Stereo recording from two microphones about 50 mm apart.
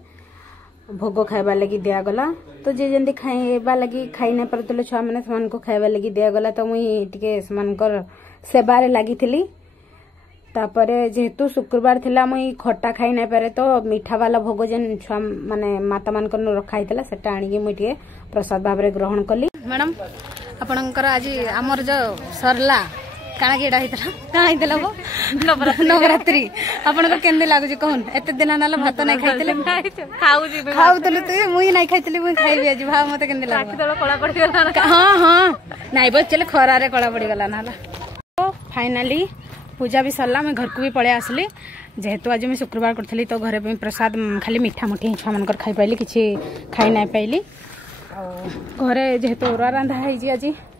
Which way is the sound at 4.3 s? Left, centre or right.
Left.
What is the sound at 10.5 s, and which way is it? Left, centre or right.
A woman's voice, left.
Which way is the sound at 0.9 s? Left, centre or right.
Left.